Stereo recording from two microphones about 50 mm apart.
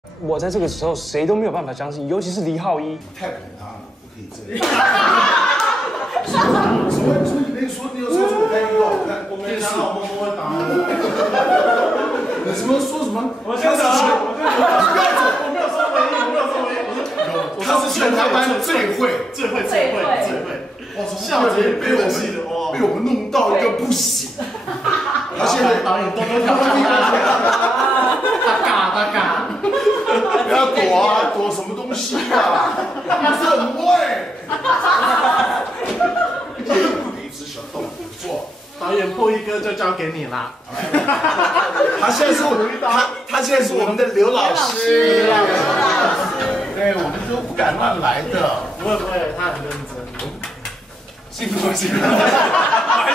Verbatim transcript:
我在这个时候谁都没有办法相信，尤其是李浩一。太平他了，不可以这样。什么？所以你那个说，你有说什么开预告？看我没想好，默默会打我。你什么说什么？我先走，我先走。不要走，我没有说唯一，我没有说唯一。他是全台湾最会、最会、最会、最会。哇，笑姐被我们被我们弄到一个不行。他现在导演都都挑战他，他嘎他嘎，不要躲啊，躲什么东西啊？他是很会。一只小动物不错。导演破一哥就交给你啦。他现在是我们他他现在是我们的刘老师。刘老师，对，我们都不敢乱来的。不会不会，他很认真。幸福幸福。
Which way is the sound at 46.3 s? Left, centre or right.
Centre.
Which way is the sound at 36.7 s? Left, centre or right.
Centre.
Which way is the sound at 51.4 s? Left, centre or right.
Centre.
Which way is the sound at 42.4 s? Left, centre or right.
Centre.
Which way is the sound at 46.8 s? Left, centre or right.
Centre.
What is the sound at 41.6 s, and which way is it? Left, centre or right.
A man's voice, centre.